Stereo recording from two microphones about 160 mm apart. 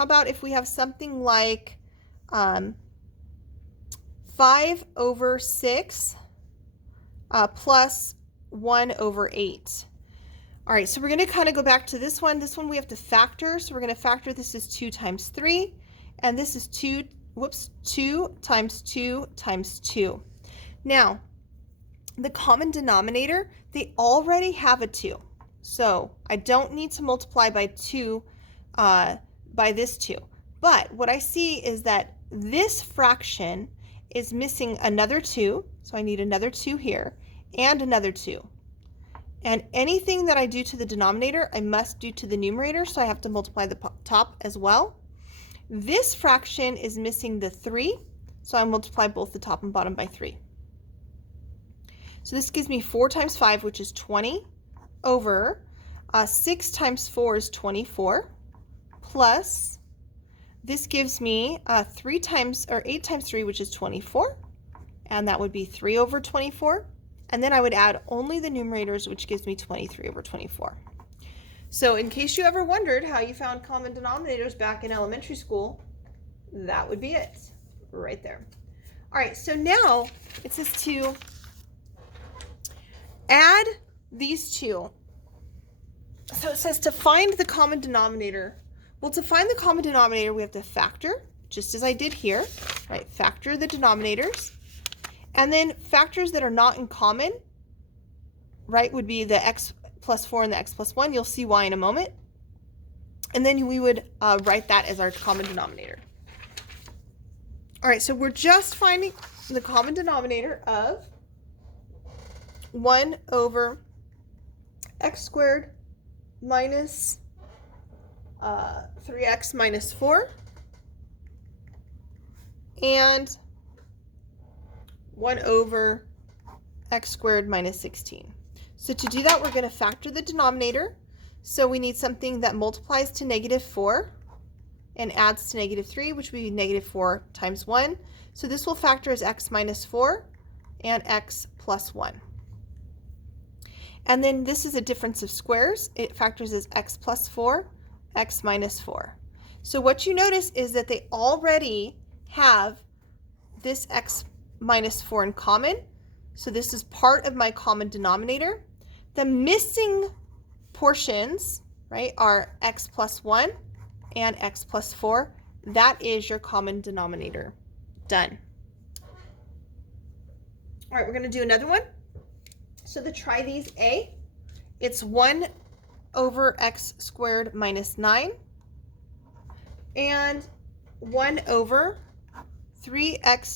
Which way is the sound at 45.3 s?
40° left (ahead or behind).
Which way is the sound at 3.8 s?
35° left (ahead or behind).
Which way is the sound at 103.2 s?
40° left (ahead or behind).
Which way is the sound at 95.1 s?
45° left (ahead or behind).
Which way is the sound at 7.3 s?
35° left (ahead or behind).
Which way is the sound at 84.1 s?
40° left (ahead or behind).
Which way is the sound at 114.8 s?
70° left (ahead or behind).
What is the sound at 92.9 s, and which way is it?
Speech, 45° left (ahead or behind).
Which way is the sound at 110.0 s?
85° left.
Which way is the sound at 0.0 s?
40° left (ahead or behind).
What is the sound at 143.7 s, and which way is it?
A woman's voice, 35° left (ahead or behind).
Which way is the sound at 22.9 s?
50° left (ahead or behind).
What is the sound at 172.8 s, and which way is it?
A woman's voice, 90° left.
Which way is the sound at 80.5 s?
45° left (ahead or behind).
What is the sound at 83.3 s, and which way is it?
Speech, 80° left.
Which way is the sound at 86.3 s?
10° left (ahead or behind).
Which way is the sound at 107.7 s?
60° left (ahead or behind).